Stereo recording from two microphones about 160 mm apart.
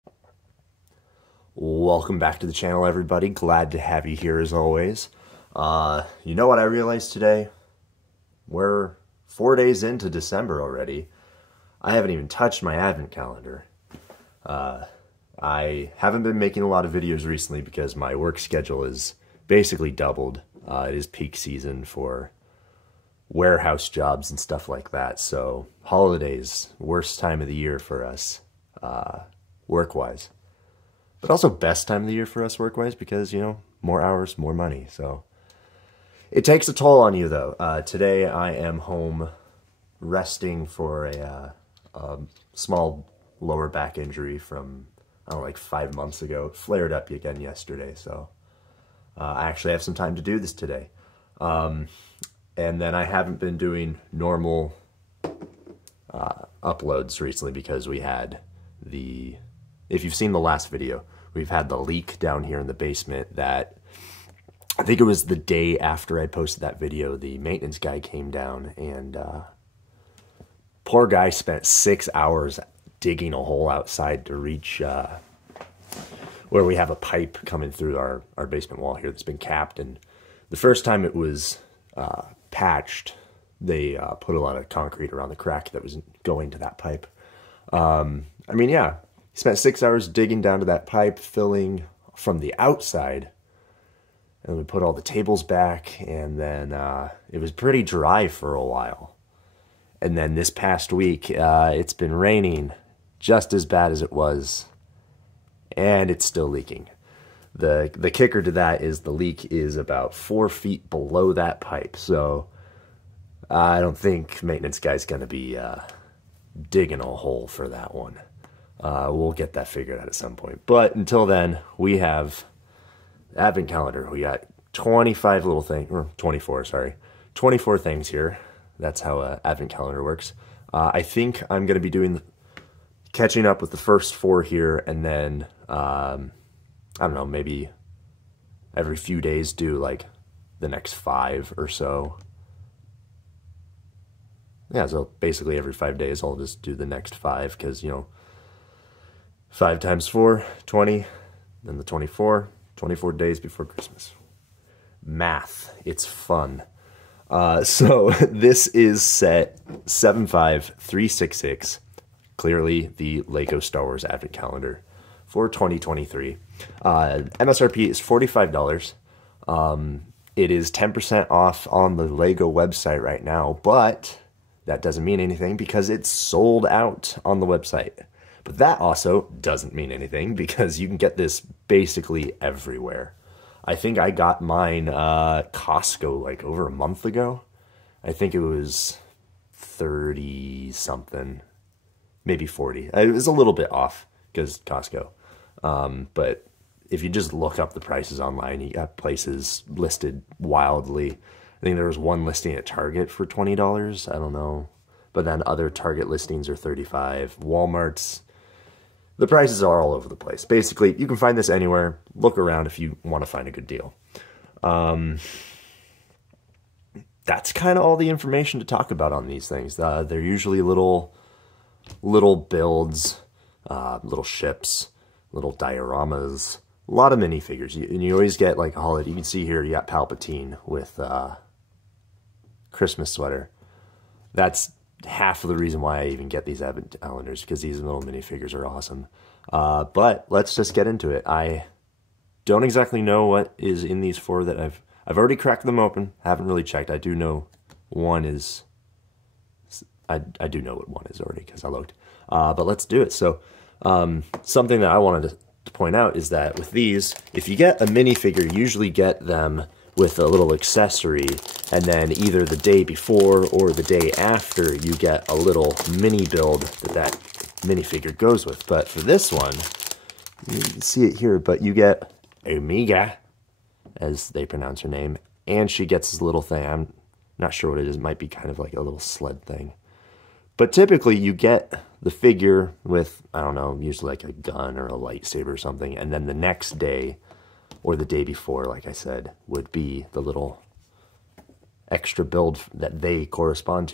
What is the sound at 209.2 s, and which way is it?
Speech, 30° left (ahead or behind).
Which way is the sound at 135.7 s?
30° left (ahead or behind).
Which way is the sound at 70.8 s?
35° left (ahead or behind).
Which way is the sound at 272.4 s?
35° left (ahead or behind).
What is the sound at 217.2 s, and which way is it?
Speech, 45° left (ahead or behind).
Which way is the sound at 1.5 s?
30° left (ahead or behind).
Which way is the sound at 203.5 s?
35° left (ahead or behind).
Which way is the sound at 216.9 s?
50° left (ahead or behind).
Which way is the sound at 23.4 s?
40° left (ahead or behind).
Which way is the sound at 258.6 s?
40° left (ahead or behind).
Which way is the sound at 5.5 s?
25° left (ahead or behind).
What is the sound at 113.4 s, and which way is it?
Speech, 30° left (ahead or behind).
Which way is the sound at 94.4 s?
45° left (ahead or behind).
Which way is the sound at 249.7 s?
35° left (ahead or behind).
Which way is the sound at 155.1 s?
20° left (ahead or behind).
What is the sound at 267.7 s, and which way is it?
Speech, 35° left (ahead or behind).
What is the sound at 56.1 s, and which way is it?
Speech, 40° left (ahead or behind).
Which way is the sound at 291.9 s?
30° left (ahead or behind).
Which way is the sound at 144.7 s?
30° left (ahead or behind).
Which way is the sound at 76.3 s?
45° left (ahead or behind).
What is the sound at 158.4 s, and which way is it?
Speech, 45° left (ahead or behind).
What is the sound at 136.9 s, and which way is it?
Speech, 30° left (ahead or behind).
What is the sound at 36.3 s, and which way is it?
Speech, 40° left (ahead or behind).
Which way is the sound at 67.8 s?
30° left (ahead or behind).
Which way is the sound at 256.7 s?
60° left (ahead or behind).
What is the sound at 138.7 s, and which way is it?
Speech, 35° left (ahead or behind).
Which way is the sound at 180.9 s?
40° left (ahead or behind).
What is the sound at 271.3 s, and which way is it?
Speech, 20° left (ahead or behind).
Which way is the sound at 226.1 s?
20° left (ahead or behind).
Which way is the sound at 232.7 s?
30° left (ahead or behind).